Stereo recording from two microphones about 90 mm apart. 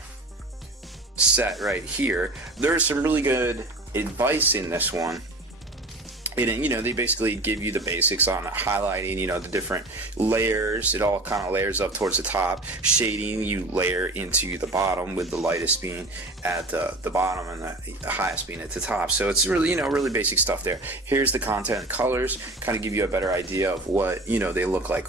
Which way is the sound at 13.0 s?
20° right (ahead or behind).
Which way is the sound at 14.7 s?
35° right (ahead or behind).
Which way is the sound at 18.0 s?
20° right (ahead or behind).